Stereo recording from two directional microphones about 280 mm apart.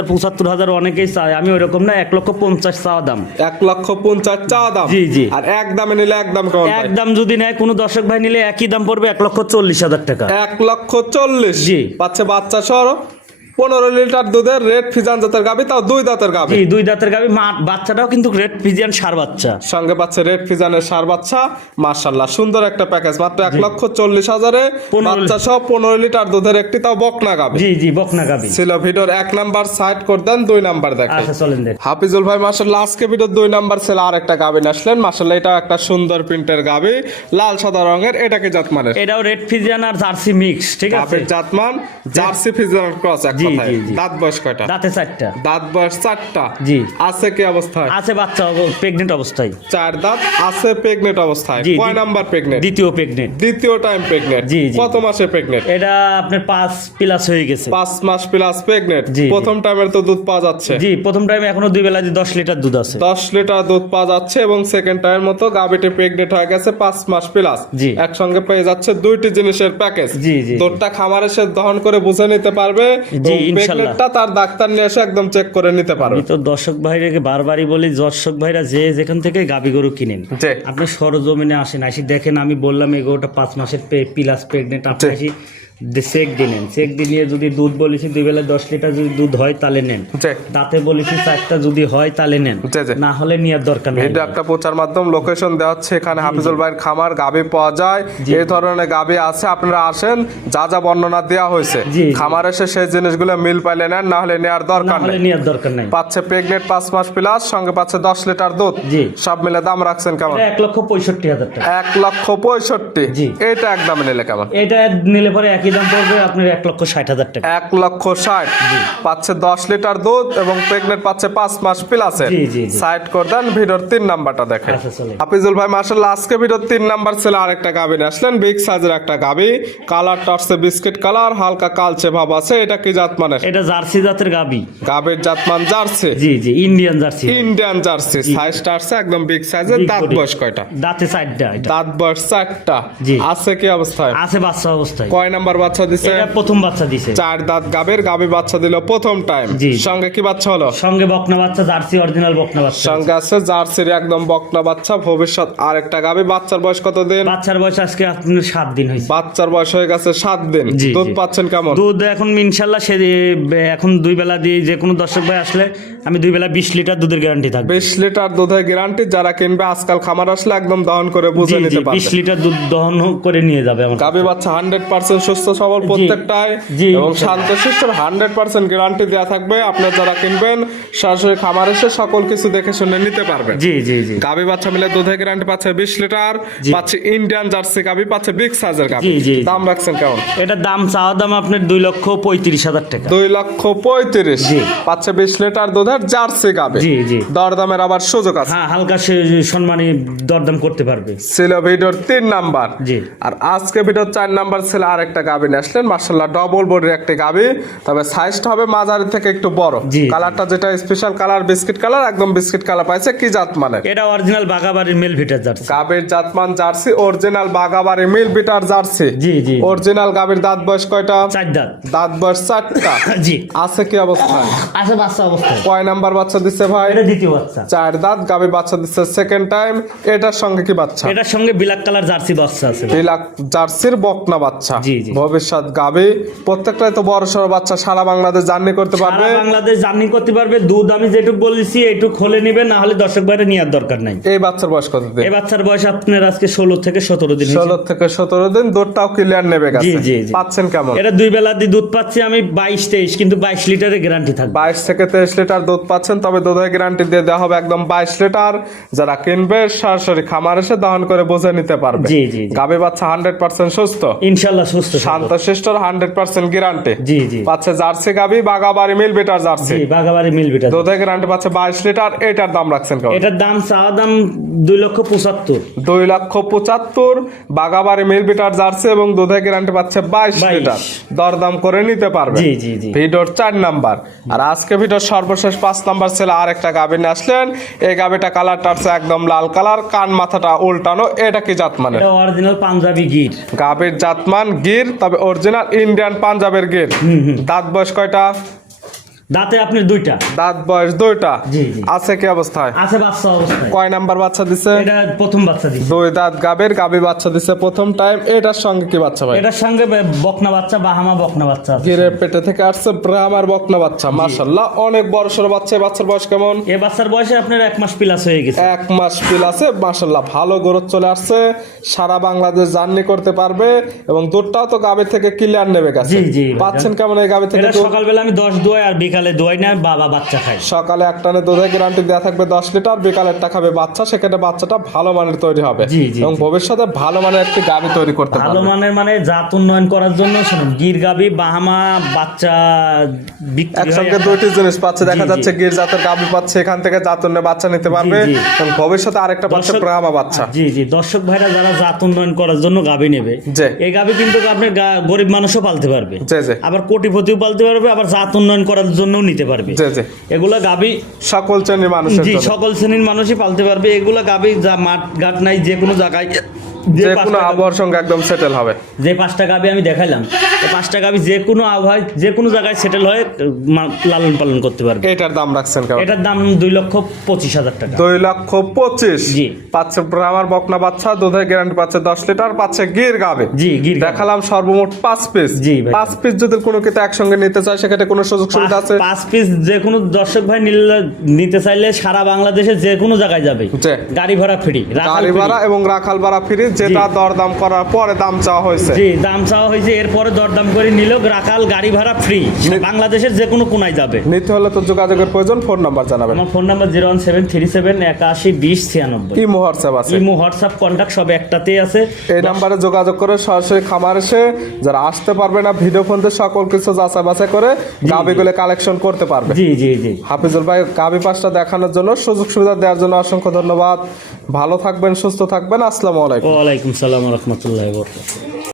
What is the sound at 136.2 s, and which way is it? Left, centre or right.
Speech, left.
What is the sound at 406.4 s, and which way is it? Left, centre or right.
A man's voice, left.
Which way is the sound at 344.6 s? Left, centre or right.
Centre.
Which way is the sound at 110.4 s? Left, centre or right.
Left.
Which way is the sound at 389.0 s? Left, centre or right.
Left.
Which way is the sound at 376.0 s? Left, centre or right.
Left.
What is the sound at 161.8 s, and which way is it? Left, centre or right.
A man's voice, left.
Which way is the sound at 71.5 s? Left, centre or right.
Right.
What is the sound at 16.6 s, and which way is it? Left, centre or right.
A man's voice, left.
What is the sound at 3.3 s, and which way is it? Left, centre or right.
A man's voice, right.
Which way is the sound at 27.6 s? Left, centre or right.
Left.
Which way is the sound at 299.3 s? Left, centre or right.
Left.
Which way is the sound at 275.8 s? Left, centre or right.
Centre.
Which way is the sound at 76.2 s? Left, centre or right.
Left.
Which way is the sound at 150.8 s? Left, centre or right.
Left.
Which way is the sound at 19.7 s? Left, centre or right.
Right.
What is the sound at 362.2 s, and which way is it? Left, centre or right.
A man's voice, left.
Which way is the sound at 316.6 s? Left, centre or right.
Left.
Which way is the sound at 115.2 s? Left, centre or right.
Left.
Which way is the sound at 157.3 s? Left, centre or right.
Left.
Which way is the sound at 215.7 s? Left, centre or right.
Centre.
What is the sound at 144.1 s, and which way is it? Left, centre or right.
A man's voice, left.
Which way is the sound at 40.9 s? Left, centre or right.
Right.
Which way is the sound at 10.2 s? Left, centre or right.
Centre.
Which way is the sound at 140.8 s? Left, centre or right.
Left.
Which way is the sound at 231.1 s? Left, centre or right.
Left.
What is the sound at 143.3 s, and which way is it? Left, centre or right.
A man's voice, centre.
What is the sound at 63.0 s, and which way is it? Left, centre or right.
A man's voice, right.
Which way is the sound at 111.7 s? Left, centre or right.
Centre.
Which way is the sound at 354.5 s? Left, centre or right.
Left.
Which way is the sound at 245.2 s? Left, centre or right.
Left.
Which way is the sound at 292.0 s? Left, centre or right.
Left.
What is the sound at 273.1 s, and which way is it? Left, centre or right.
A man's voice, left.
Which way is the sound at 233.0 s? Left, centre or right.
Centre.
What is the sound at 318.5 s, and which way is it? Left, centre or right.
A man's voice, right.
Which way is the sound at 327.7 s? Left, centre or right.
Left.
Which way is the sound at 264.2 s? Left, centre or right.
Left.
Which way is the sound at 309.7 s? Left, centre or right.
Left.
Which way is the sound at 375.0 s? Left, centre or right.
Right.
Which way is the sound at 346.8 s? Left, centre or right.
Centre.